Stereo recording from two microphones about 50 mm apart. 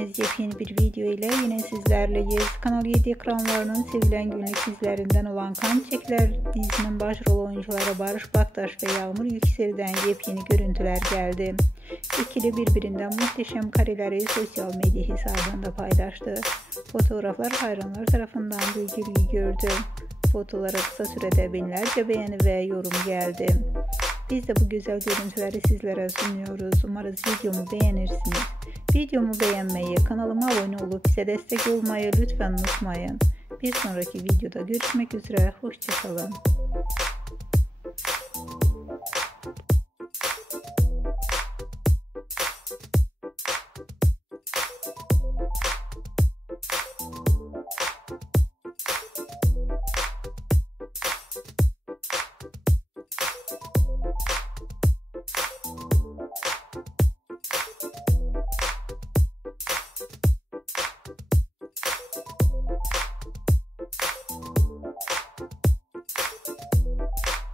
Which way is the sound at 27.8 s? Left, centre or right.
Right.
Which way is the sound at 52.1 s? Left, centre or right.
Centre.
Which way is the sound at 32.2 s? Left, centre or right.
Right.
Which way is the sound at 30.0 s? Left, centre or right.
Right.